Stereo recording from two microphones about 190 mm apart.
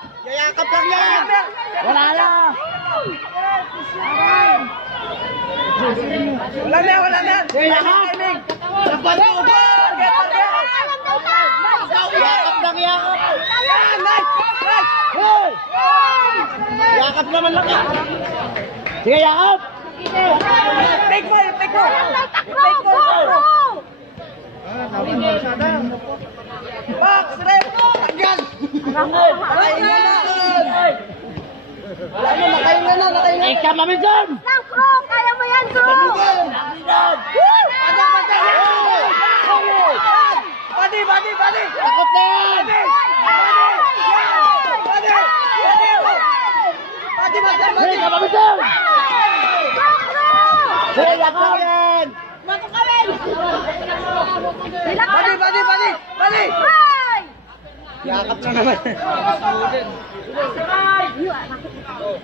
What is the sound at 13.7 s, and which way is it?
Speech, 50° right (ahead or behind).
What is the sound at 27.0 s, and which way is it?
Clapping, 50° right (ahead or behind).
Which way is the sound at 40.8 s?
55° right (ahead or behind).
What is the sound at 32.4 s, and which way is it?
A woman's voice, 45° right (ahead or behind).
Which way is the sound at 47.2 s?
60° right (ahead or behind).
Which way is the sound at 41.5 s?
50° right (ahead or behind).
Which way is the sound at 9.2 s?
50° right (ahead or behind).